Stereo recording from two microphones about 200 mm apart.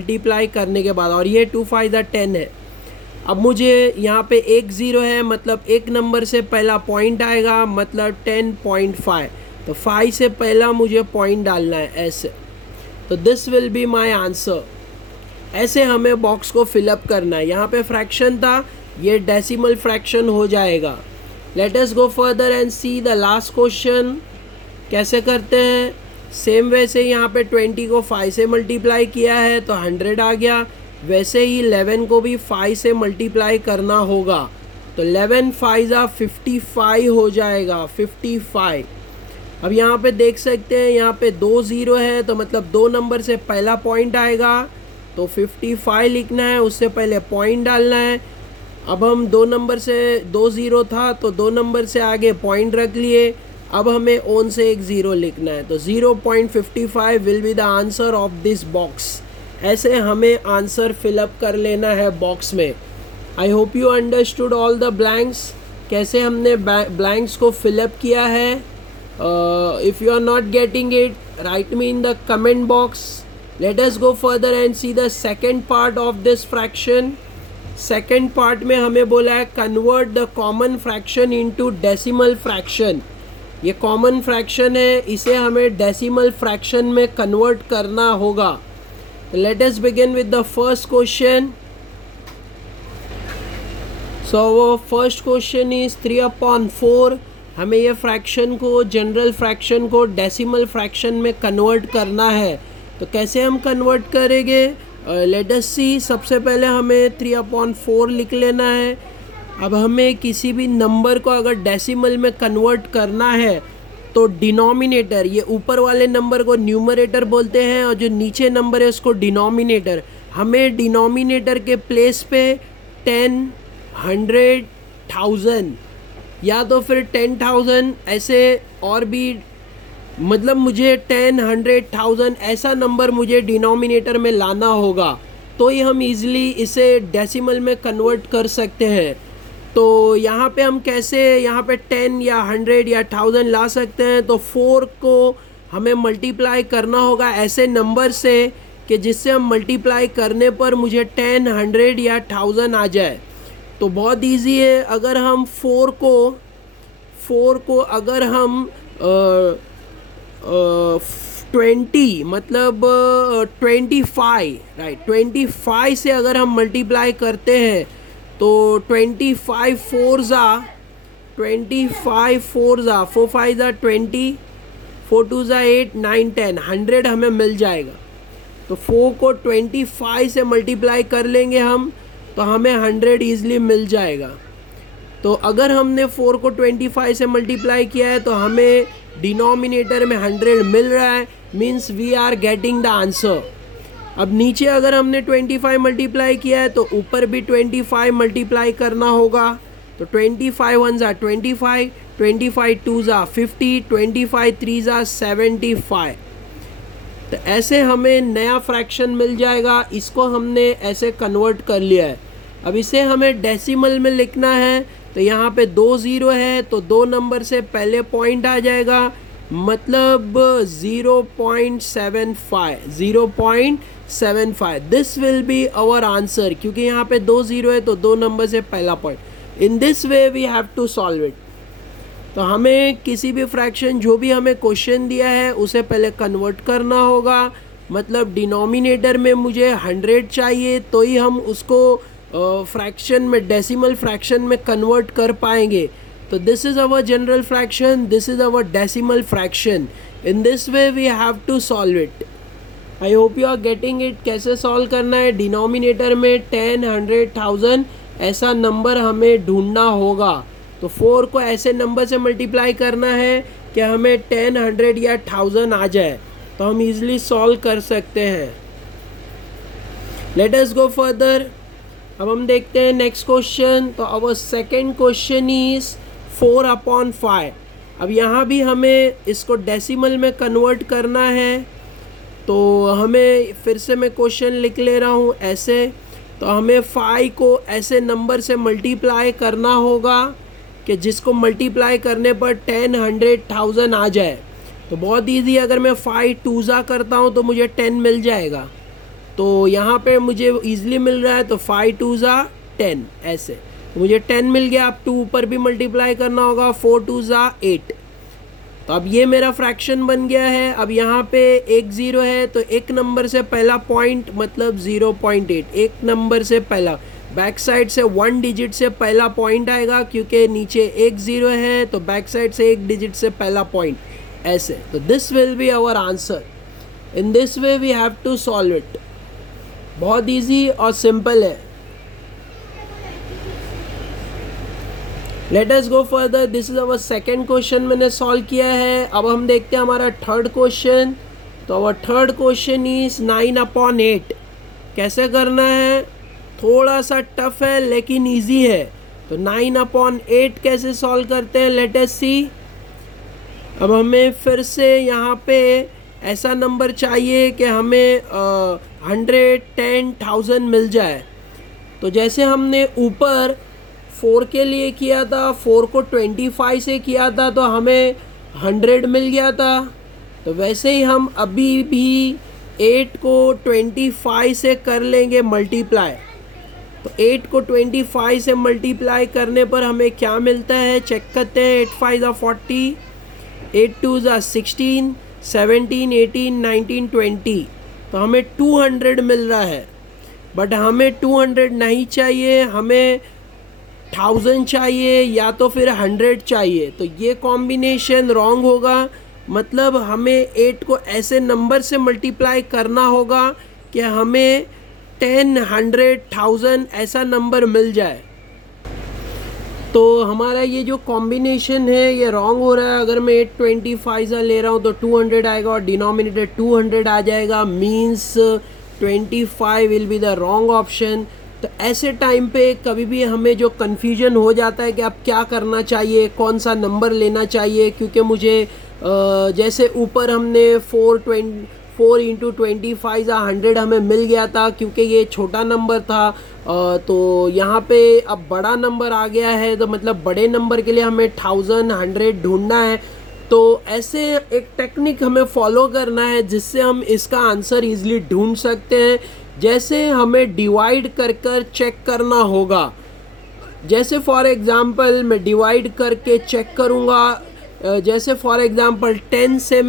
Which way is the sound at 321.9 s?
40° left (ahead or behind).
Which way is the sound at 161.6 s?
55° left (ahead or behind).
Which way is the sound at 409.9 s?
30° left (ahead or behind).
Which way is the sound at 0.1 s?
40° left (ahead or behind).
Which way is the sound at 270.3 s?
40° left (ahead or behind).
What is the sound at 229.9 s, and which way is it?
Speech, 35° left (ahead or behind).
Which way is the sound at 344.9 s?
35° left (ahead or behind).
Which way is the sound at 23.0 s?
35° left (ahead or behind).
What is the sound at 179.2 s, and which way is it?
A woman's voice, 35° left (ahead or behind).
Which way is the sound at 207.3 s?
40° left (ahead or behind).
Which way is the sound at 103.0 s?
30° left (ahead or behind).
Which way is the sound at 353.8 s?
40° left (ahead or behind).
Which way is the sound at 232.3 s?
35° left (ahead or behind).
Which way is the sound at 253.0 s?
35° left (ahead or behind).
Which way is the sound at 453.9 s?
25° left (ahead or behind).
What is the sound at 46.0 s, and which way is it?
Speech, 40° left (ahead or behind).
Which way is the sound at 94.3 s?
30° left (ahead or behind).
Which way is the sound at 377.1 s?
35° left (ahead or behind).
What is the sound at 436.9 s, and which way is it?
Speech, 25° left (ahead or behind).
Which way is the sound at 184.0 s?
45° left (ahead or behind).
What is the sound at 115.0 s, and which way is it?
Speech, 45° left (ahead or behind).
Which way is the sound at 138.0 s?
30° left (ahead or behind).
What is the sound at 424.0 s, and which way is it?
Speech, 10° left (ahead or behind).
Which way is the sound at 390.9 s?
45° left (ahead or behind).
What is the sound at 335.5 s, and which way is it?
Speech, 30° left (ahead or behind).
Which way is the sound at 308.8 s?
40° left (ahead or behind).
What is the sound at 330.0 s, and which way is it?
Speech, 30° left (ahead or behind).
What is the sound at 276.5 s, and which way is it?
Speech, 35° left (ahead or behind).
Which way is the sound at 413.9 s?
25° left (ahead or behind).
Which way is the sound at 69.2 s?
30° left (ahead or behind).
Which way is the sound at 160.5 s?
50° left (ahead or behind).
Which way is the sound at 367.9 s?
25° left (ahead or behind).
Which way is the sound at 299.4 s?
35° left (ahead or behind).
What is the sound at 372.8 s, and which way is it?
Speech, 30° left (ahead or behind).